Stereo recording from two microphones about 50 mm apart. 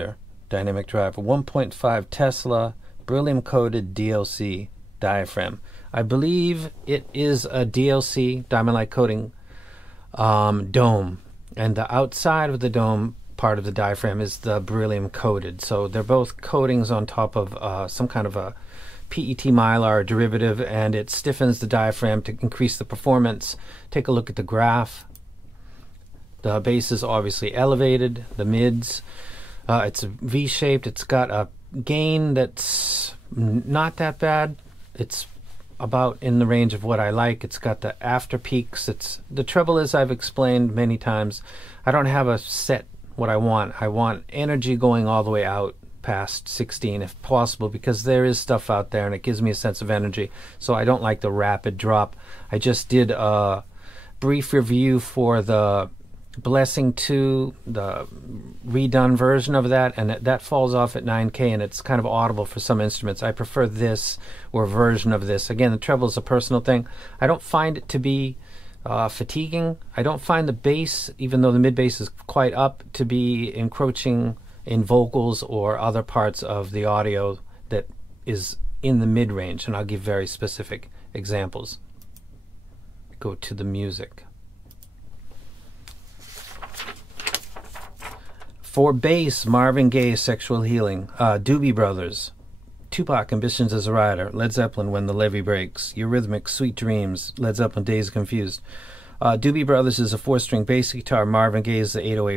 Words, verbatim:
dynamic driver, one point five Tesla beryllium coated D L C diaphragm. I believe it is a D L C, diamond light coating um, dome, and the outside of the dome part of the diaphragm is the beryllium coated. So they're both coatings on top of uh, some kind of a P E T mylar derivative, and it stiffens the diaphragm to increase the performance. Take a look at the graph. The base is obviously elevated, the mids, uh, it's V-shaped, it's got a gain that's not that bad. It's about in the range of what I like. It's got the after peaks. It's the trouble is, I've explained many times, I don't have a set what I want. I want energy going all the way out past sixteen if possible, because there is stuff out there and it gives me a sense of energy. So I don't like the rapid drop. I just did a brief review for the Blessing two, the redone version of that, and it, that falls off at nine K, and it's kind of audible for some instruments. I prefer this or a version of this. Again, the treble is a personal thing. I don't find it to be uh, fatiguing. I don't find the bass, even though the mid bass is quite up, to be encroaching in vocals or other parts of the audio that is in the mid range, and I'll give very specific examples. Go to the music. For bass, Marvin Gaye, Sexual Healing. Uh, Doobie Brothers, Tupac, Ambitions as a Rider. Led Zeppelin, When the Levee Breaks. Eurythmics, Sweet Dreams. Led Zeppelin, Days Confused. Uh, Doobie Brothers is a four-string bass guitar. Marvin Gaye is the eight oh eight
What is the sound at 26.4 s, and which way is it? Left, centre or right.
Speech, right.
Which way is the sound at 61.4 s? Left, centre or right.
Right.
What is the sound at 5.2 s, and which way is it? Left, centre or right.
Speech, centre.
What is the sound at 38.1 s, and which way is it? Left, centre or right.
Speech, centre.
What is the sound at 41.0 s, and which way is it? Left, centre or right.
Speech, right.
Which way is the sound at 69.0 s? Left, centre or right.
Centre.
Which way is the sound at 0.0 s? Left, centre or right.
Right.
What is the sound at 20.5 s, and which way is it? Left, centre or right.
Speech, right.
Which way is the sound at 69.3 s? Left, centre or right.
Right.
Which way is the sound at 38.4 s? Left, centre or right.
Right.